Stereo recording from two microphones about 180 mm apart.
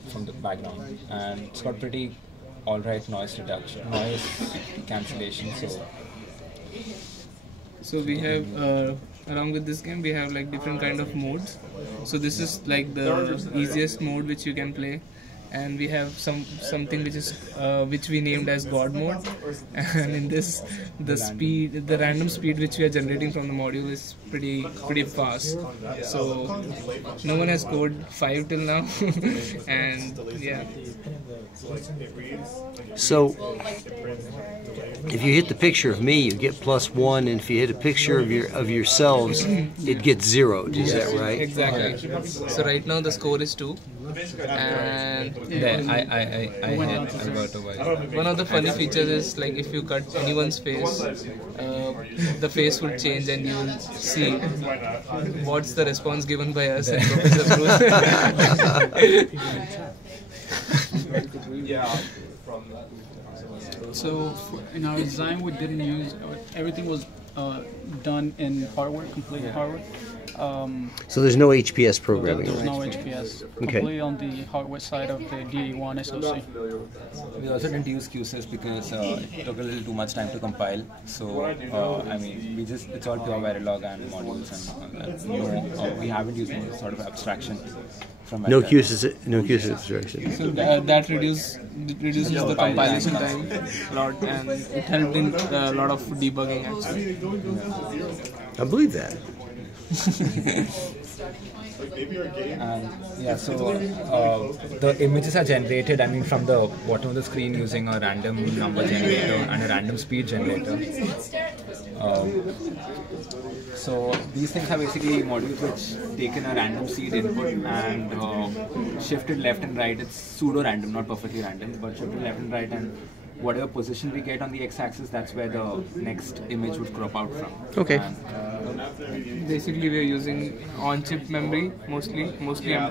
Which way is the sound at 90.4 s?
35° right (ahead or behind).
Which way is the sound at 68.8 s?
20° left (ahead or behind).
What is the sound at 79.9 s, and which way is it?
A man's voice, 10° right (ahead or behind).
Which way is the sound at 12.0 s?
65° right (ahead or behind).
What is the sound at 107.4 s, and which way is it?
Speech, 90° right.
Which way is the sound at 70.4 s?
Centre (ahead or behind).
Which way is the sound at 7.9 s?
70° right (ahead or behind).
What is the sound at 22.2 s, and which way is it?
Speech, 75° right (ahead or behind).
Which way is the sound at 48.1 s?
25° right (ahead or behind).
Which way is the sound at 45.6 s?
60° right (ahead or behind).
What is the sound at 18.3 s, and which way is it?
Speech, 65° right (ahead or behind).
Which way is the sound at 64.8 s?
55° left (ahead or behind).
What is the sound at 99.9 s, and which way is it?
A man's voice, 30° right (ahead or behind).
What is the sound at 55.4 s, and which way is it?
A man's voice, 25° right (ahead or behind).